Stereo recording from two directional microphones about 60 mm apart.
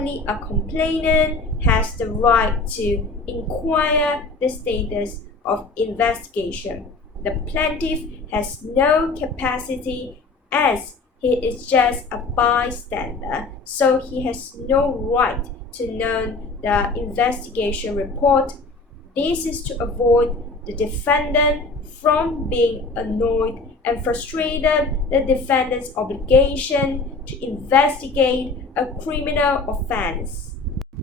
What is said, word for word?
A complainant has the right to inquire the status of investigation. The plaintiff has no capacity as he is just a bystander, so he has no right to know the investigation report. This is to avoid the defendant from being annoyed and frustrated the defendant's obligation to investigate a criminal offense.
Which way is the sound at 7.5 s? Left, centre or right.
Left.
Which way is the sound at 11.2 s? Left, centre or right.
Left.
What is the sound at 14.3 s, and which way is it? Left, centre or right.
A woman's voice, left.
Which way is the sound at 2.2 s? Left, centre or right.
Left.